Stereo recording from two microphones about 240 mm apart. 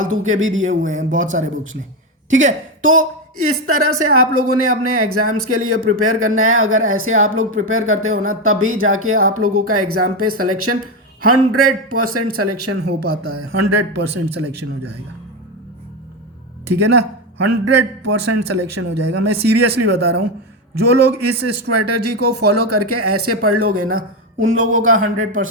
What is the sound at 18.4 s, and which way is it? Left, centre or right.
Speech, right.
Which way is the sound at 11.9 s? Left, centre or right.
Right.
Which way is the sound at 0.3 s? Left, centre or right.
Right.